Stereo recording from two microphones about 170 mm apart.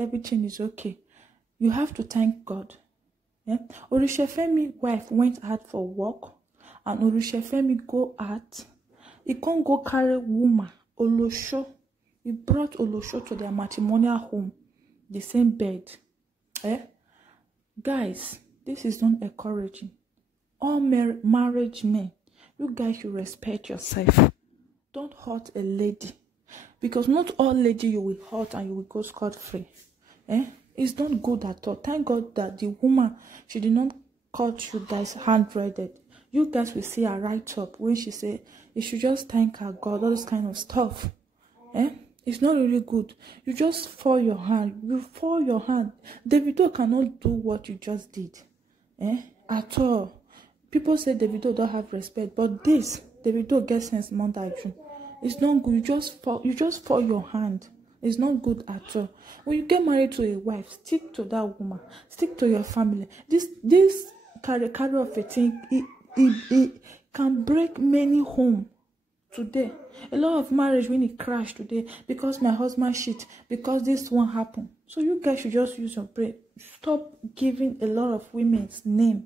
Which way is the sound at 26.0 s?
50° right (ahead or behind).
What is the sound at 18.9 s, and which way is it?
Speech, 15° right (ahead or behind).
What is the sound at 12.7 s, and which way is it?
Speech, 20° right (ahead or behind).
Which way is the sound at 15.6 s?
10° right (ahead or behind).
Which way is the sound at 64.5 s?
10° right (ahead or behind).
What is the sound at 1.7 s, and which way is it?
Speech, 20° right (ahead or behind).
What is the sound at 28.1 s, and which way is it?
Speech, 5° right (ahead or behind).